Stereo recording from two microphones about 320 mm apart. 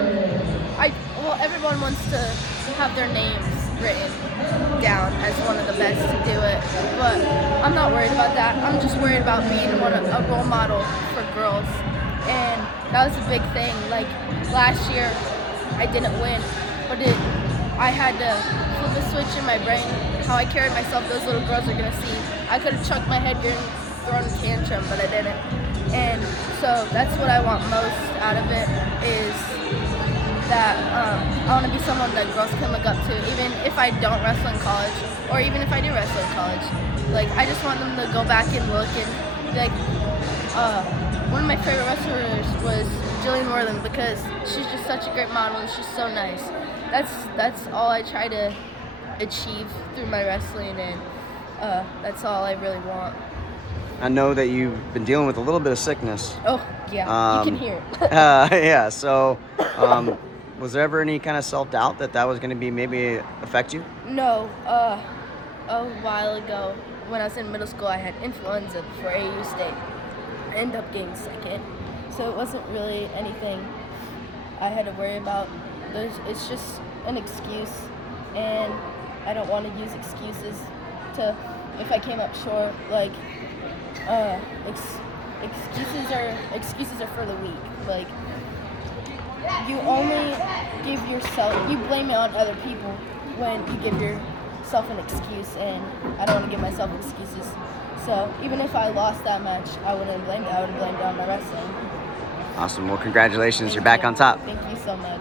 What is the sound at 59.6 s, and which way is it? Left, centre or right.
Speech, centre.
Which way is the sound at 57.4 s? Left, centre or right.
Centre.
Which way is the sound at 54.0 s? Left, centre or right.
Centre.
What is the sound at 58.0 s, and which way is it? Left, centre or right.
Speech, centre.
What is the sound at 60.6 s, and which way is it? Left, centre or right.
Speech, centre.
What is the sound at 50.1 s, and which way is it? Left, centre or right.
Speech, centre.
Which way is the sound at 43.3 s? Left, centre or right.
Centre.